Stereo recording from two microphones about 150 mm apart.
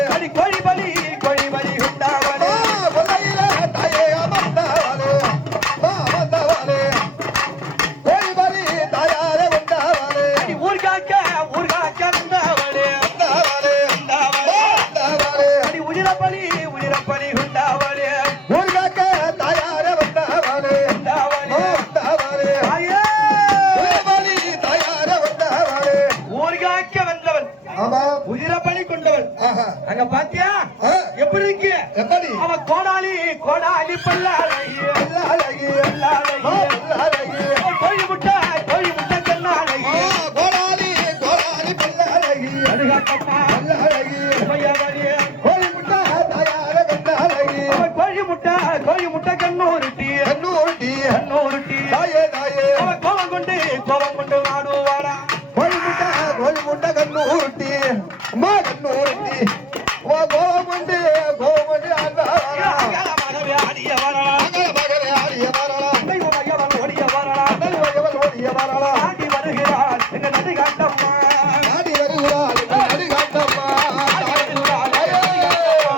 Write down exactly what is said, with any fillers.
அடி கோழி பலி கோழி பலி உண்டாவலே பொன்னையில தாயே அமர்ந்தாவலே அமர்ந்தாவலே கோழி பலி தாயாரே உண்டாவலே அடி ஊர் காக்க ஊர் காக்க உண்டாவலே உண்டாவலே உண்டாவலே உண்டாவலே அடி உயிர பலி உயிர பலி உண்டாவலே ஊர் காக்க தாயாரே உண்டாவலே உண்டாவலே உண்டாவலே ஆயே கோழி பலி தாயாரே உண்டாவலே ஊர் காக்க வந்தவன் ஆமா உயிர பலி கொண்டவன் அங்க பாத்தியா எப்படி இருக்கு எப்படி அவ கோடாலி கோடாலி பல்லாலகி பல்லாலகி பல்லாலகி பல்லாலகி கோழி முட்டை கோழி முட்டை கண்ணாலகி கோடாலி கோடாலி பல்லாலகி அருகாட்டமா பல்லாலகி பையவடி கோழி முட்டை தாயார கண்ணாலகி கோழி முட்டை கோழி முட்டை கண்ணூருட்டி கண்ணூருட்டி கண்ணூருட்டி தாயே தாயே அவ கோவம் கொண்டு கோவம் கொண்டு ஆடுவாடா கோழி முட்டை கோழி முட்டை கண்ணூருட்டி அம்மா கண்ணூருட்டி ஓ கோவமுண்டு கோவமுண்டு ஆடுவாரா மகவே ஆடிய வரலா மகவே ஆடிய வரலா தெய்வமயவன் ஓடிய வரலா தெய்வமயவன் ஓடிய வரலா ஆடி வருகிறாள் எங்க நதி காட்டம்மா ஆடி வருகிறாள் எங்க நதி காட்டம்மா ஆடி வருகிறாள்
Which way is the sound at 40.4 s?
65° right (ahead or behind).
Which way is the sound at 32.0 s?
90° right.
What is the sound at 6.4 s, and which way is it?
Music, 10° right (ahead or behind).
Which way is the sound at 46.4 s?
25° right (ahead or behind).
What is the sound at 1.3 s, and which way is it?
Music, 20° right (ahead or behind).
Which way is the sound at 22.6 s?
15° right (ahead or behind).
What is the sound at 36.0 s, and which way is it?
Music, 20° left (ahead or behind).